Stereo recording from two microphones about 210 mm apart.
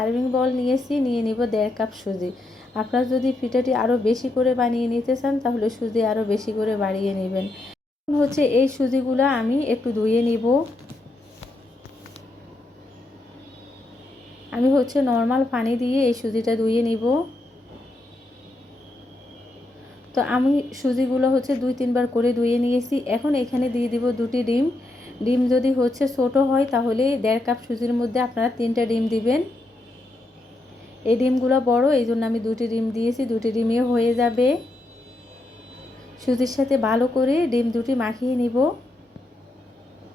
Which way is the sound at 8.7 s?
5° left (ahead or behind).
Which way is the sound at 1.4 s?
Centre (ahead or behind).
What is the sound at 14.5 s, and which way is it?
A woman's voice, 5° right (ahead or behind).